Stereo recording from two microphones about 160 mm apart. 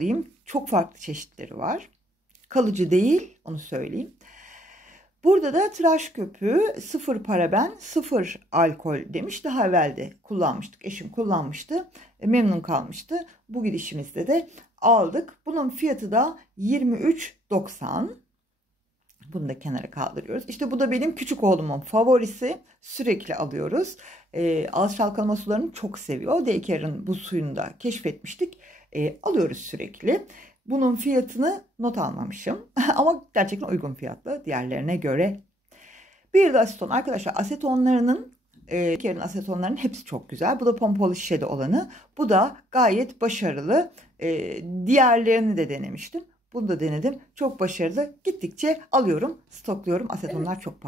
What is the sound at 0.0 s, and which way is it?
Speech, 50° right (ahead or behind).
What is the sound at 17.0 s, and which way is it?
Speech, 50° right (ahead or behind).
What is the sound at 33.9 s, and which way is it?
Speech, 50° right (ahead or behind).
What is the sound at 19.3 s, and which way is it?
Speech, 50° right (ahead or behind).